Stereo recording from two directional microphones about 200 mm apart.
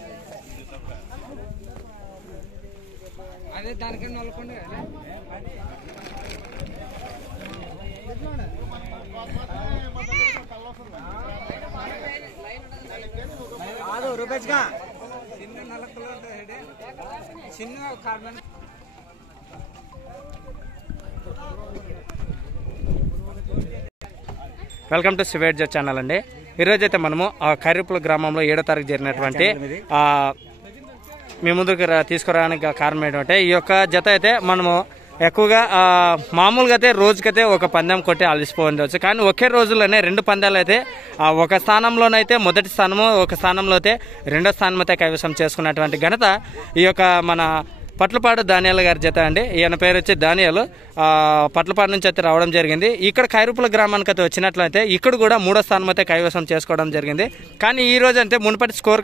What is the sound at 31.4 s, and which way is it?
Speech, centre (ahead or behind).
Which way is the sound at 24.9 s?
Centre (ahead or behind).